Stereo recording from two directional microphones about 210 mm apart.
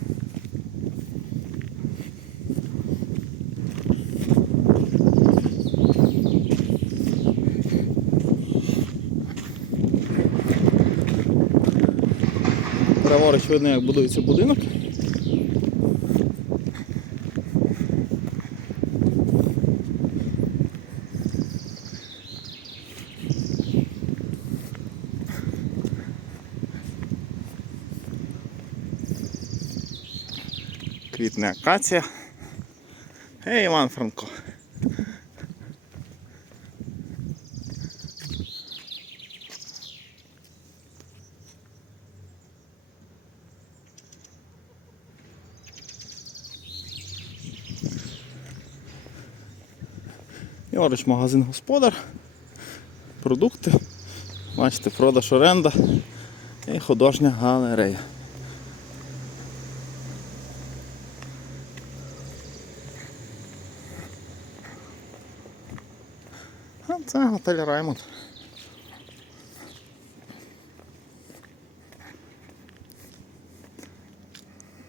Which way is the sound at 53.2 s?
30° left (ahead or behind).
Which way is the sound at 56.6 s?
25° left (ahead or behind).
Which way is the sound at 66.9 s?
15° left (ahead or behind).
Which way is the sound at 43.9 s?
35° left (ahead or behind).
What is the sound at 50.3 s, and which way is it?
Speech, 40° left (ahead or behind).